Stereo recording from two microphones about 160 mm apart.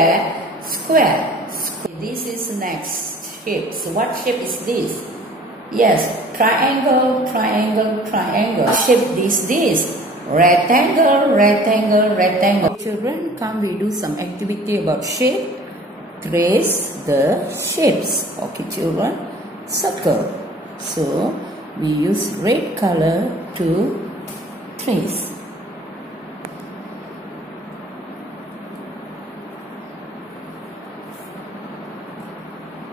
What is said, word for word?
square. This is next shape. So what shape is this? Yes, triangle, triangle, triangle. What shape is this? Rectangle, rectangle, rectangle. Children, come we do some activity about shape. Trace the shapes. Okay, children. Circle. So we use red color to trace.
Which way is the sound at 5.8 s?
60° right (ahead or behind).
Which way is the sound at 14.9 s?
20° right (ahead or behind).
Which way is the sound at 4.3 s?
65° right (ahead or behind).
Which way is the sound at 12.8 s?
20° right (ahead or behind).